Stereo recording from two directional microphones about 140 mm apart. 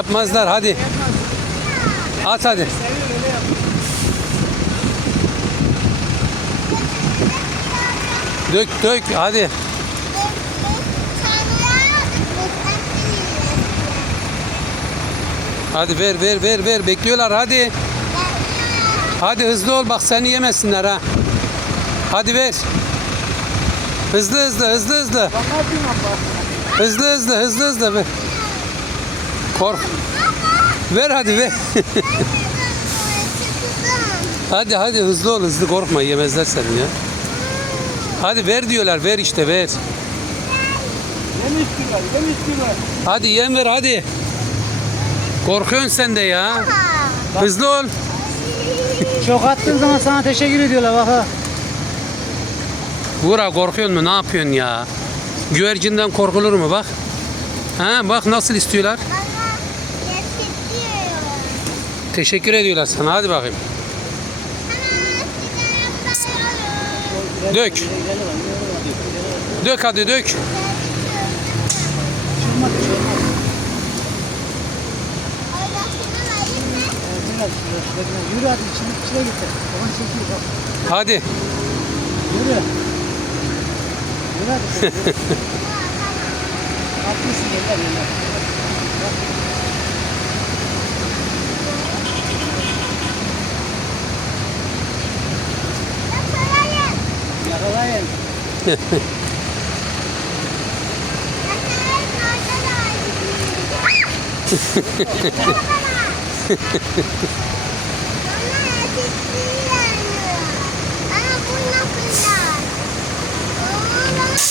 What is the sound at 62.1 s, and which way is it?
Speech, 30° right (ahead or behind).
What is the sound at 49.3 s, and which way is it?
Speech, 5° left (ahead or behind).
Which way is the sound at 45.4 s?
10° right (ahead or behind).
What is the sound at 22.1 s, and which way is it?
Speech, 25° right (ahead or behind).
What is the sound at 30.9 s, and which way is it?
Speech, 25° right (ahead or behind).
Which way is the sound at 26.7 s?
25° right (ahead or behind).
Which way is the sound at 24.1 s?
25° right (ahead or behind).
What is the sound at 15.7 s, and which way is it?
Speech, 15° right (ahead or behind).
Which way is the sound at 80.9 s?
20° right (ahead or behind).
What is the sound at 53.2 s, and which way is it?
Speech, 5° right (ahead or behind).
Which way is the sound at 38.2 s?
20° right (ahead or behind).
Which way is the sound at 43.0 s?
35° right (ahead or behind).